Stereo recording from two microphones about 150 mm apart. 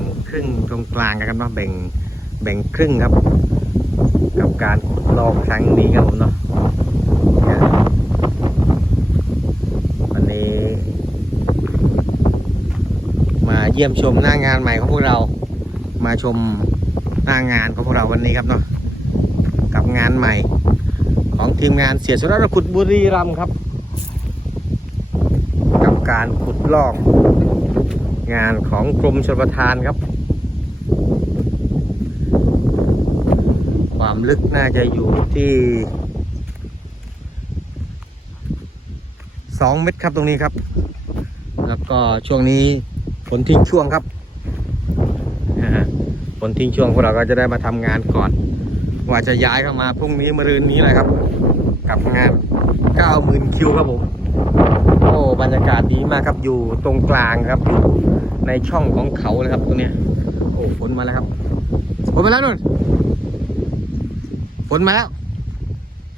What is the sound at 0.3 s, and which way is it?
Speech, 10° right (ahead or behind).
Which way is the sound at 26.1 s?
15° right (ahead or behind).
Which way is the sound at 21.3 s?
25° right (ahead or behind).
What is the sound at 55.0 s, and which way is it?
Wind noise, 35° right (ahead or behind).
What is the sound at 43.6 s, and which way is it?
Speech, 20° right (ahead or behind).